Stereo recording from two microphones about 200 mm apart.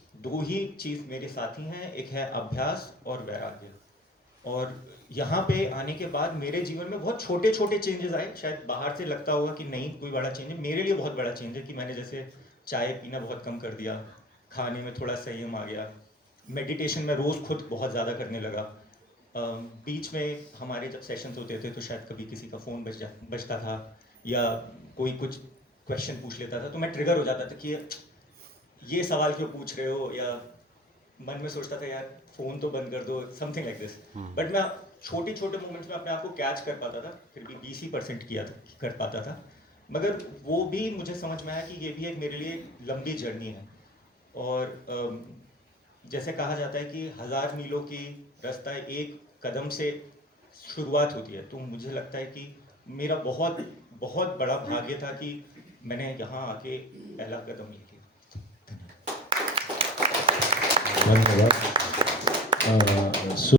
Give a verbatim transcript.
दो ही चीज़ मेरे साथी हैं, एक है अभ्यास और वैराग्य। और यहाँ पे आने के बाद मेरे जीवन में बहुत छोटे छोटे चेंजेस आए। शायद बाहर से लगता होगा कि नहीं कोई बड़ा चेंज है, मेरे लिए बहुत बड़ा चेंज है कि मैंने जैसे चाय पीना बहुत कम कर दिया, खाने में थोड़ा संयम आ गया, मेडिटेशन में रोज़ खुद बहुत ज़्यादा करने लगा। बीच में हमारे जब सेशंस होते थे तो शायद कभी किसी का फ़ोन बज जा बजता था या कोई कुछ क्वेश्चन पूछ लेता था तो मैं ट्रिगर हो जाता था कि ये सवाल क्यों पूछ रहे हो, या मन में सोचता था यार फ़ोन तो बंद कर दो, समथिंग लाइक दिस। बट मैं छोटे छोटे मोमेंट्स में अपने आप को कैच कर पाता था, फिर भी बीस ही परसेंट किया था कर पाता था, मगर वो भी मुझे समझ में आया कि ये भी एक मेरे लिए लंबी जर्नी है। और जैसे कहा जाता है कि हज़ार मीलों की रास्ता एक कदम से शुरुआत होती है, तो मुझे लगता है कि मेरा बहुत बहुत बड़ा भाग्य था कि मैंने यहाँ आके पहला कदम लिया। धन्यवाद।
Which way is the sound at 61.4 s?
25° right (ahead or behind).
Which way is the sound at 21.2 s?
45° left (ahead or behind).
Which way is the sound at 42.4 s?
45° left (ahead or behind).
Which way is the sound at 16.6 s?
45° left (ahead or behind).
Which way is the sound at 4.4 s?
50° left (ahead or behind).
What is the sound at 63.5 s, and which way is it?
Speech, 40° left (ahead or behind).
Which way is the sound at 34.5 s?
50° left (ahead or behind).